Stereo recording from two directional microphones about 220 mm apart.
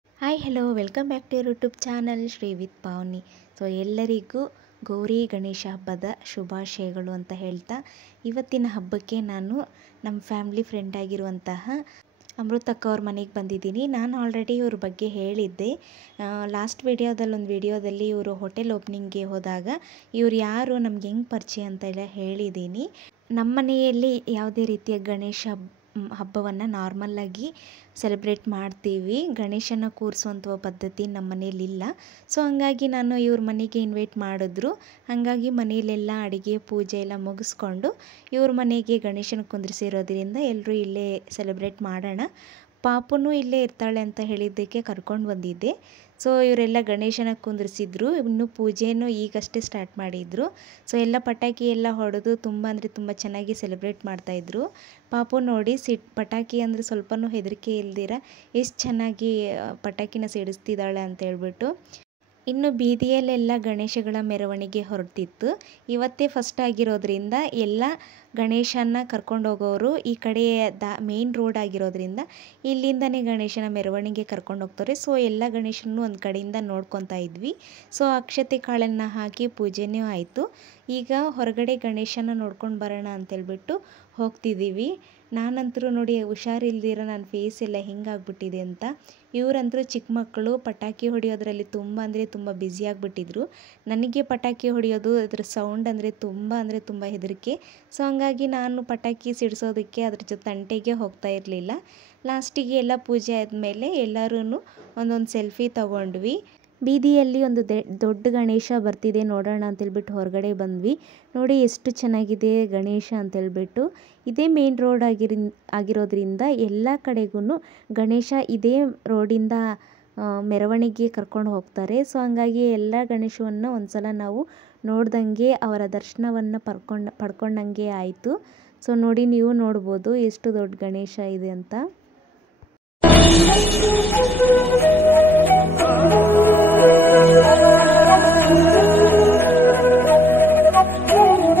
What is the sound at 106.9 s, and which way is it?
A woman's voice, 25° right (ahead or behind).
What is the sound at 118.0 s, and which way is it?
Speech, 25° right (ahead or behind).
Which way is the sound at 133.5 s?
25° right (ahead or behind).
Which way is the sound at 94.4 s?
40° right (ahead or behind).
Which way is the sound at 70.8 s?
40° right (ahead or behind).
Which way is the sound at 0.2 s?
40° right (ahead or behind).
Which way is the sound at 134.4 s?
10° left (ahead or behind).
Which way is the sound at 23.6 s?
45° right (ahead or behind).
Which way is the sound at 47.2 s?
40° right (ahead or behind).